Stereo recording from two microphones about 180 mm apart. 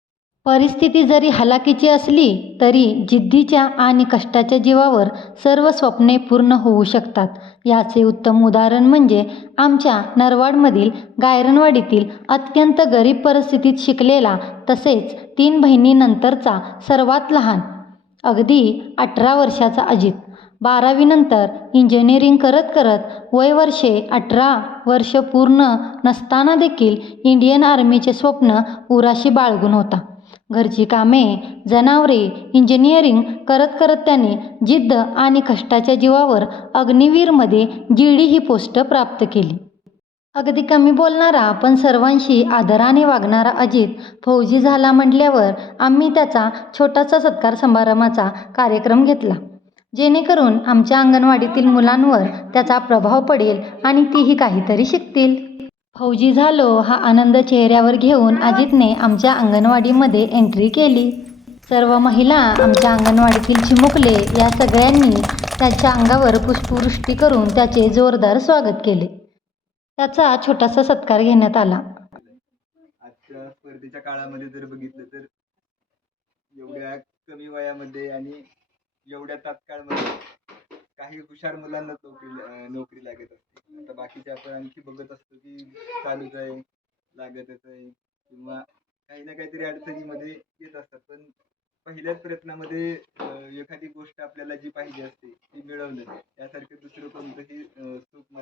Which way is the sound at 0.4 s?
35° left (ahead or behind).